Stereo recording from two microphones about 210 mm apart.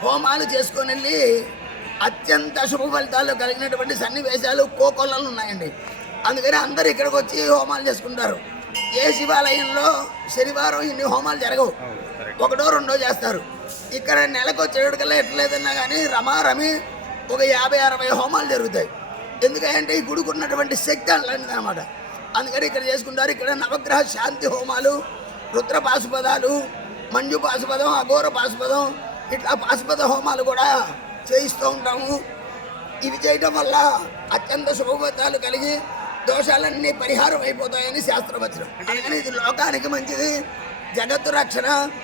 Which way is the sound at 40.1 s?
20° left (ahead or behind).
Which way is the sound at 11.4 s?
20° left (ahead or behind).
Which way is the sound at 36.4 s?
45° left (ahead or behind).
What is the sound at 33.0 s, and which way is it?
Speech, 15° left (ahead or behind).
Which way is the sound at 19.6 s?
20° left (ahead or behind).